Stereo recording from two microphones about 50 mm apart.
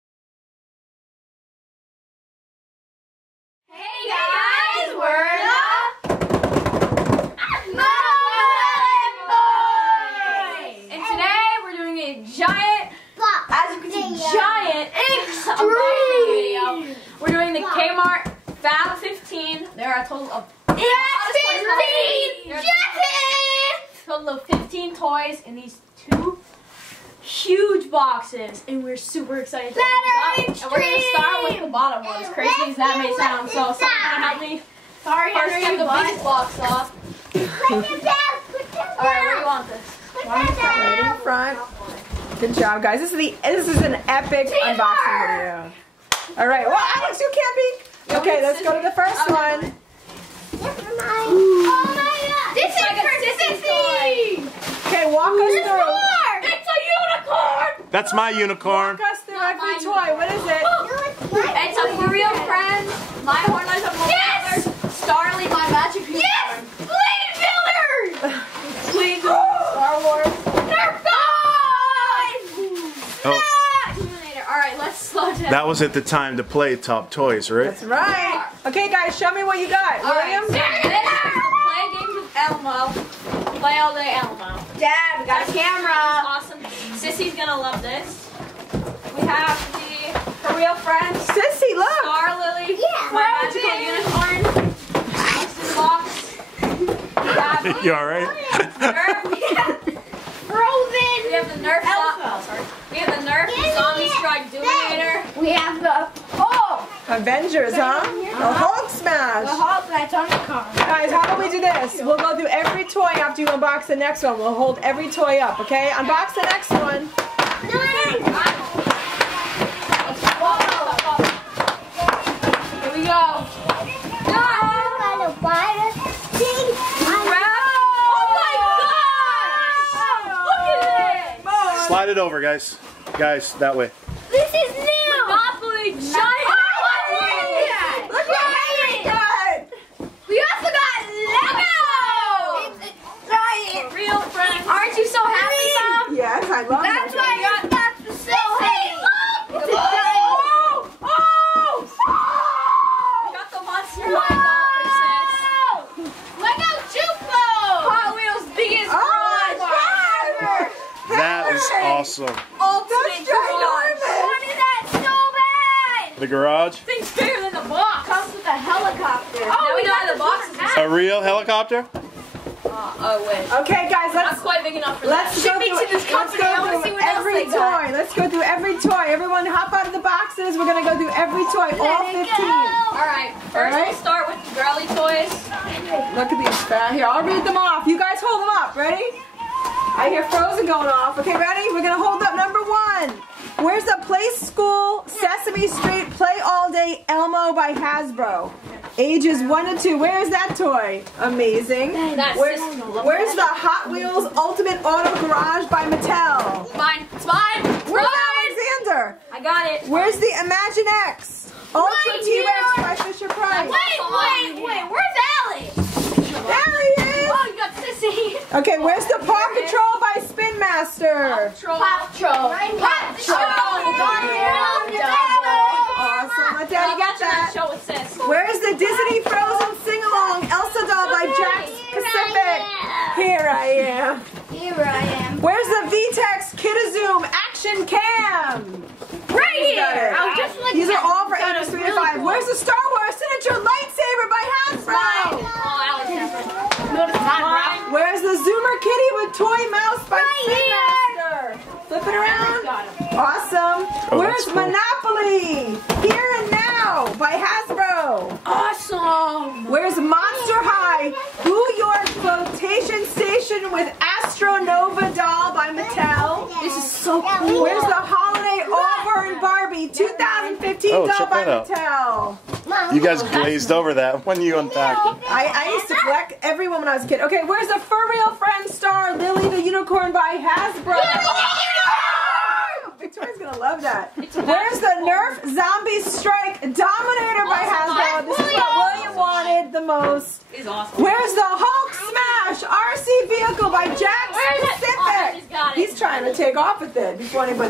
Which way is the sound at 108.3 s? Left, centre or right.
Centre.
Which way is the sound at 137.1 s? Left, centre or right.
Right.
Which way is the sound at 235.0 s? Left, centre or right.
Centre.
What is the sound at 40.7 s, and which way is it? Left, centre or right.
A child's voice, centre.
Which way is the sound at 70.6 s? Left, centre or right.
Centre.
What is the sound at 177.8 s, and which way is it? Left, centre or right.
Speech, right.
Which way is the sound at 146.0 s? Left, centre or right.
Right.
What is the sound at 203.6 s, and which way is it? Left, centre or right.
Speech, right.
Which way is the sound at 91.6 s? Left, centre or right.
Centre.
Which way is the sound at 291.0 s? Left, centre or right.
Right.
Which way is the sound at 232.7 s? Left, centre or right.
Centre.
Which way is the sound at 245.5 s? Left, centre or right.
Centre.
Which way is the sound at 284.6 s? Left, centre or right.
Right.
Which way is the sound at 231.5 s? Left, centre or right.
Right.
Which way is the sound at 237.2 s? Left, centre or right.
Right.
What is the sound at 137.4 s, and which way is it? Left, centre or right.
Children playing, right.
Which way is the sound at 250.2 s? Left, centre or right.
Left.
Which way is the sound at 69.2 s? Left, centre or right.
Centre.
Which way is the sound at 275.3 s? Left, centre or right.
Right.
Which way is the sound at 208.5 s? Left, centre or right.
Right.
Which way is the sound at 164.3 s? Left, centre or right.
Left.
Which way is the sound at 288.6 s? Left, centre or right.
Centre.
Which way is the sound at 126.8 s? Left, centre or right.
Centre.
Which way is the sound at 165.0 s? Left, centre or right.
Left.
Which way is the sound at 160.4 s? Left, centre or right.
Centre.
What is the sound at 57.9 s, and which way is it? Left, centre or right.
A man's voice, centre.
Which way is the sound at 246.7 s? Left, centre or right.
Centre.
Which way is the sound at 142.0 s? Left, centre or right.
Centre.